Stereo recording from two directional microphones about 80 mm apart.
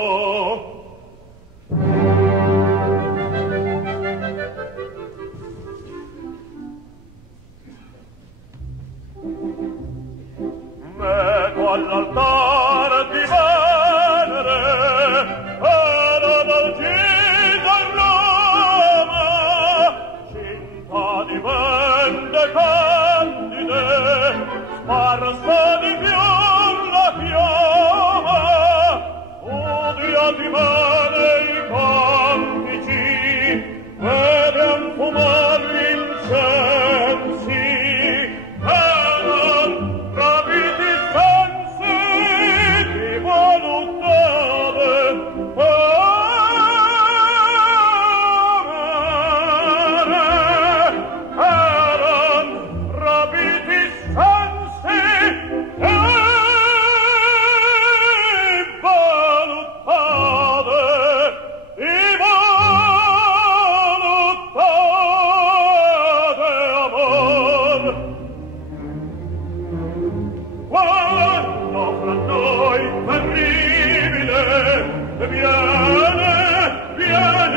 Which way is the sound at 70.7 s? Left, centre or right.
Right.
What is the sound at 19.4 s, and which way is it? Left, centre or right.
Opera, right.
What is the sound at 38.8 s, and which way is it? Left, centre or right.
Music, right.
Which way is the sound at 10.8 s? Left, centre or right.
Right.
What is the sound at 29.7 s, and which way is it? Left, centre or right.
Opera, right.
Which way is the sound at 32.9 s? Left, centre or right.
Right.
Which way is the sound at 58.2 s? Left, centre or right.
Right.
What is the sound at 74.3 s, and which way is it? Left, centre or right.
Music, right.